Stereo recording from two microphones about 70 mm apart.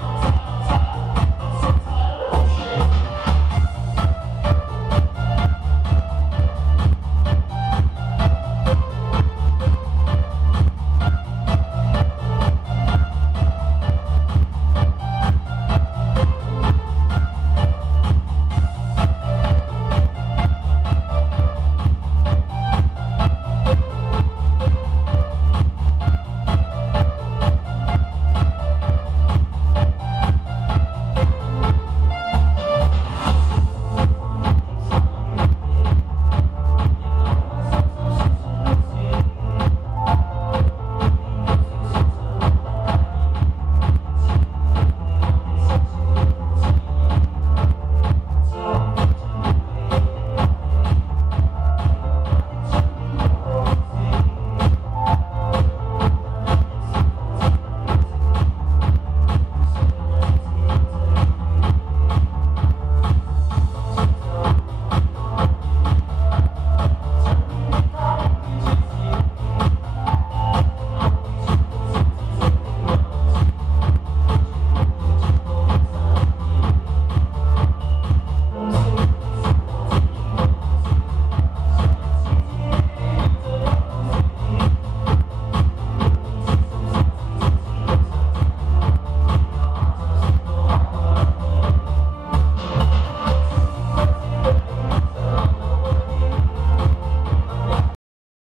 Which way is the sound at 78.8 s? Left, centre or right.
Centre.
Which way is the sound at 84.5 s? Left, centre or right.
Centre.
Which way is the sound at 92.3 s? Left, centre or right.
Centre.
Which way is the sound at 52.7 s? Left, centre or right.
Centre.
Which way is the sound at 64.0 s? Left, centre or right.
Centre.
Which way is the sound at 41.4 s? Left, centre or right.
Centre.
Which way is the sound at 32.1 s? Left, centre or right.
Centre.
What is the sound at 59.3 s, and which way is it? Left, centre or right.
Music, centre.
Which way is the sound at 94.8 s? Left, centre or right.
Left.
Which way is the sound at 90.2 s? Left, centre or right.
Left.